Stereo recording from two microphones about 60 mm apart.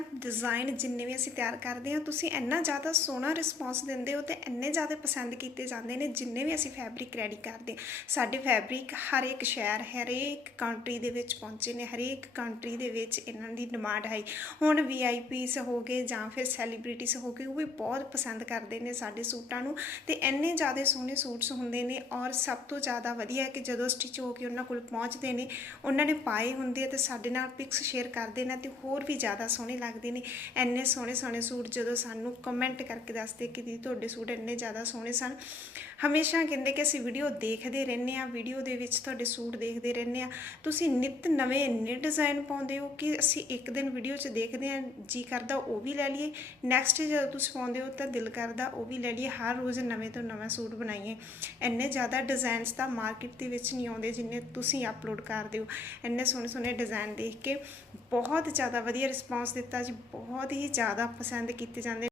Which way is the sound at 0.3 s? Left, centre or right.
Right.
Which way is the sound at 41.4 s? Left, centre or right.
Right.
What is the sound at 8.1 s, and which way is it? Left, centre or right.
A woman's voice, right.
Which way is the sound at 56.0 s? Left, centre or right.
Right.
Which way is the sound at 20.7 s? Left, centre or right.
Right.